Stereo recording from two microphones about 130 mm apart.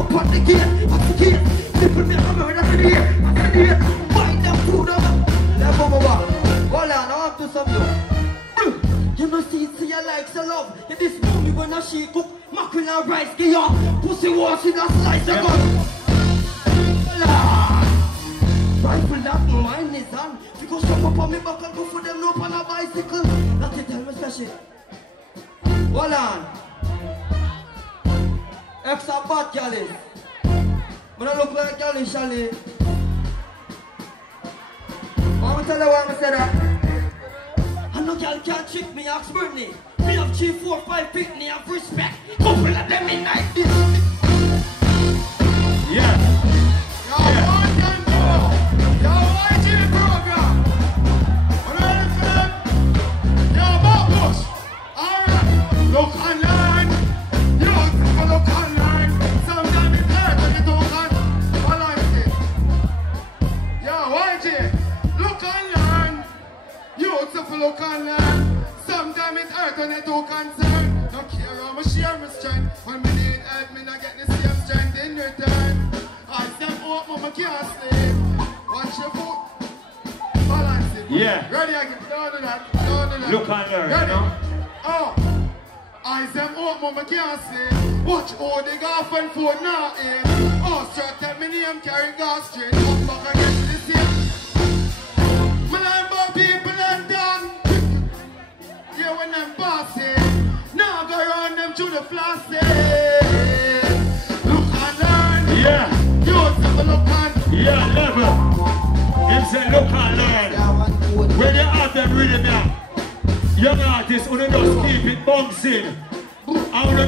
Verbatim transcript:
What the kid, what's the kid? People me come here every day, every day. Find them through them. Let's go, Baba. Hold on, I'm up to something. You know, see, see, I like the love. In this movie when I she cook mackerel and rice, get your pussy wash in a slice of gun. Rifle that mine is on. Because some up on me back and go for them up on a bicycle. That's it, tell me special. Hold on. X a bad galley. But I look like galley, Shally. I want to tell you why I said that. I know y'all can't trick me, ask Bernie. Me have three, four, five pick me, have respect. Couple of them in like this. Yeah. Yo, yeah. One time, bro. Yo, I G program. What are you saying? Yo, Bob Bush. Alright. Look online. You look online. Sometimes it's hard when you don't have online. Yo, Y G. Look online. You look online. Sometimes it's hurt when you too concerned. Don't care how much share my strength. When me need help, me not get the same strength in return. I step up, mama can't sleep. Watch your foot. Balance it. Yeah. Ready again. Don't do that. Don't do that. Look and learn. Ready? You know? Oh. I step up, mama can't sleep. Watch all the golf and food now in. Oh, straight tell me name carry gas straight. Come back and get to the same. Me learn about people and done. Yeah, when them passing, now go around them to the flasses. Look and learn. Yeah. You have look and yeah, level. Him say look and learn. When you have them rhythm now, young artists, who just keep it bouncing. And when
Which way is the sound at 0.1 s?
30° left (ahead or behind).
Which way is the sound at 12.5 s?
35° left (ahead or behind).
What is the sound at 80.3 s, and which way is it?
Music, 35° left (ahead or behind).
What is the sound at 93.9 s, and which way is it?
Music, 35° left (ahead or behind).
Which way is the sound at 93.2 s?
35° left (ahead or behind).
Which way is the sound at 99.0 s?
35° left (ahead or behind).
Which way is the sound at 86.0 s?
35° left (ahead or behind).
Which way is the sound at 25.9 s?
35° left (ahead or behind).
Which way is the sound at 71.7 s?
35° left (ahead or behind).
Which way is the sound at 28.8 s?
30° left (ahead or behind).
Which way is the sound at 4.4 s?
30° left (ahead or behind).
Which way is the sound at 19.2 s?
35° left (ahead or behind).